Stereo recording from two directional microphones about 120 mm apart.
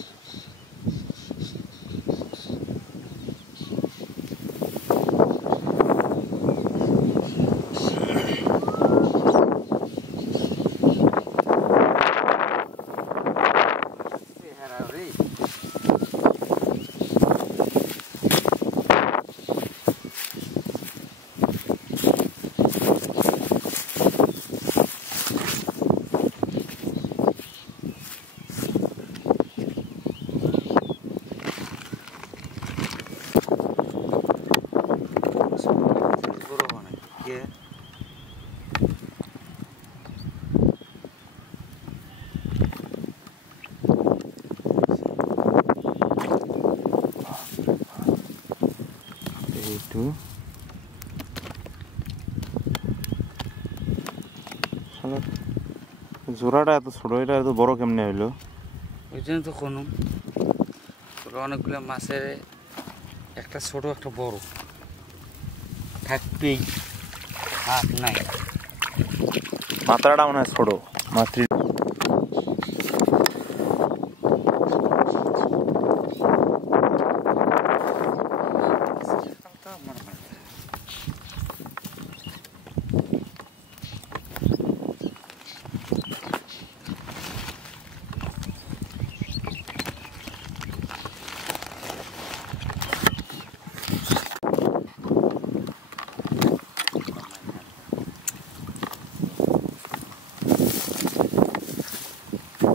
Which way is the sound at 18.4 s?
40° left (ahead or behind).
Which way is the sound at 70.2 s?
10° right (ahead or behind).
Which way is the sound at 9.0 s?
30° left (ahead or behind).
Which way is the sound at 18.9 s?
20° left (ahead or behind).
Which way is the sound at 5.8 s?
30° left (ahead or behind).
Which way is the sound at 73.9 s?
75° left (ahead or behind).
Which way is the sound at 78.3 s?
40° left (ahead or behind).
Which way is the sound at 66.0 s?
5° right (ahead or behind).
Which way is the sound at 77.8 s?
50° left (ahead or behind).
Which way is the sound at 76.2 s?
35° left (ahead or behind).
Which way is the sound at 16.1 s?
55° right (ahead or behind).